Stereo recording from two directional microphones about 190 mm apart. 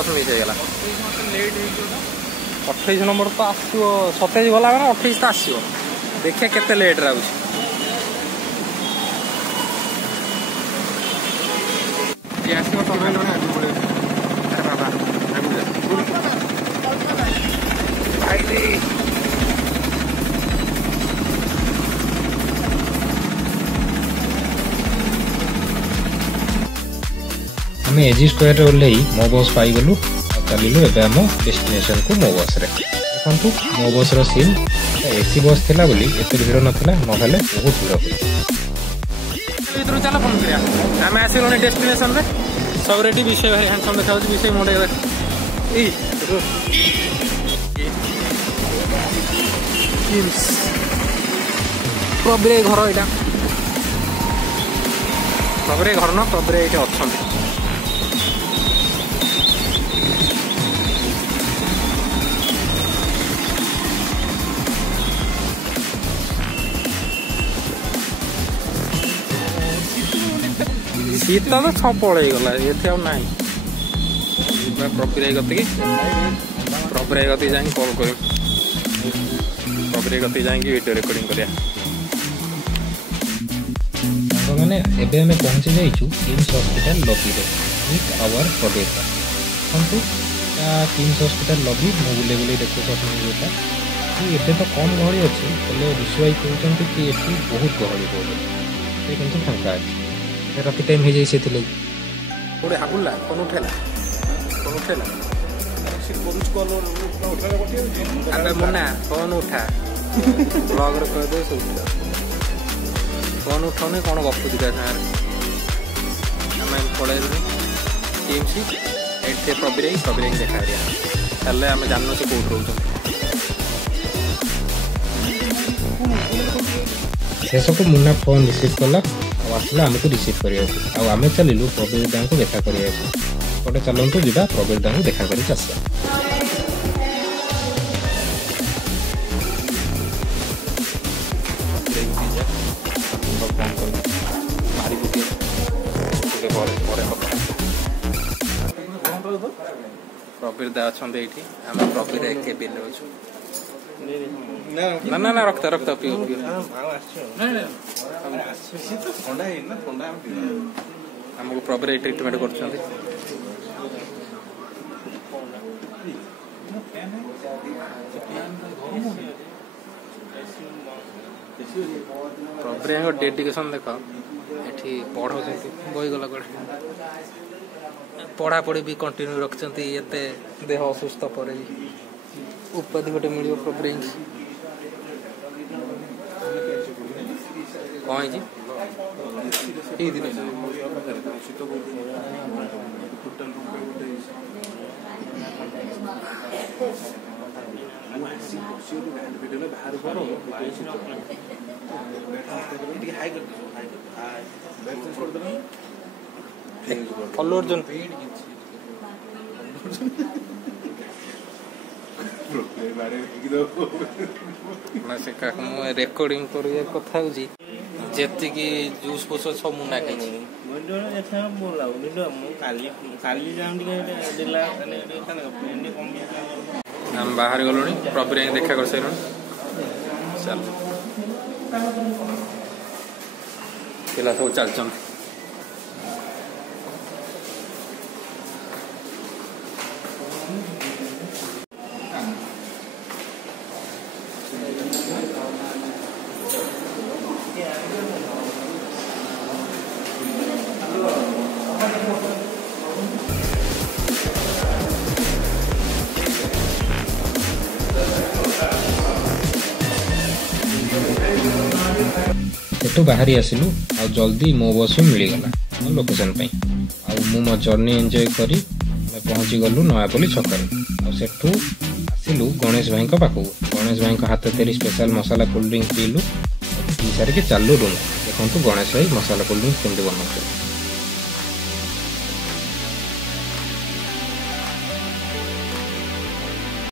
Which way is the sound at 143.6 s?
Centre (ahead or behind).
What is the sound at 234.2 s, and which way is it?
Speech, 20° right (ahead or behind).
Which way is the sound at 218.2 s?
Centre (ahead or behind).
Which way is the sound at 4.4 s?
10° right (ahead or behind).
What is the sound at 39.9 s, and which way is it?
Speech, 5° right (ahead or behind).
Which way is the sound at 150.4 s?
5° right (ahead or behind).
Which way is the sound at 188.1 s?
5° right (ahead or behind).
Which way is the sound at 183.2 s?
5° right (ahead or behind).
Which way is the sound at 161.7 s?
10° right (ahead or behind).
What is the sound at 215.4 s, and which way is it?
A man's voice, 5° right (ahead or behind).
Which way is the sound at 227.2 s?
5° right (ahead or behind).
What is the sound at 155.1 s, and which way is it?
A man's voice, 10° right (ahead or behind).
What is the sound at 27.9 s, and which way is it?
Speech, centre (ahead or behind).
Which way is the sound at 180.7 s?
10° left (ahead or behind).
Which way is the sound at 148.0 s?
Centre (ahead or behind).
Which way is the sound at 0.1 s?
15° right (ahead or behind).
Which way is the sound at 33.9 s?
Centre (ahead or behind).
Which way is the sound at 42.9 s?
30° right (ahead or behind).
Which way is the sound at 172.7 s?
15° right (ahead or behind).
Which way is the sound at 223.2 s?
45° left (ahead or behind).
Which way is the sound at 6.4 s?
10° right (ahead or behind).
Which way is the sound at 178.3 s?
5° left (ahead or behind).